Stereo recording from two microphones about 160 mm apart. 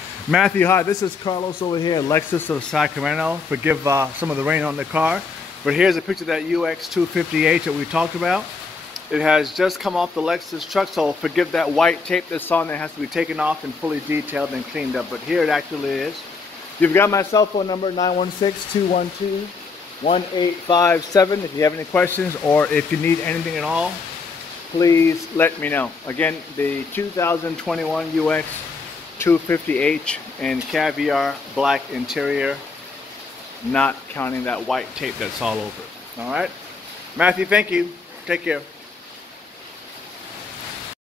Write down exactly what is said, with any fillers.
Matthew, hi, this is Carlos over here at Lexus of Sacramento. Forgive uh, some of the rain on the car, but here's a picture of that U X two fifty H that we talked about. It has just come off the Lexus truck, so forgive that white tape that's on there. It has to be taken off and fully detailed and cleaned up, but here it actually is. You've got my cell phone number, nine one six, two one two, one eight five seven. If you have any questions or if you need anything at all, please let me know. Again, the two thousand twenty-one U X two fifty H and caviar black interior, not counting that white tape that's all over it. All right, Matthew, thank you. Take care.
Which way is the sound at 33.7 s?
10° left (ahead or behind).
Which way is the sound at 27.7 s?
Centre (ahead or behind).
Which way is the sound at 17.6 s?
35° left (ahead or behind).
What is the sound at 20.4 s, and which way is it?
Speech, 30° left (ahead or behind).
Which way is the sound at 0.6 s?
15° left (ahead or behind).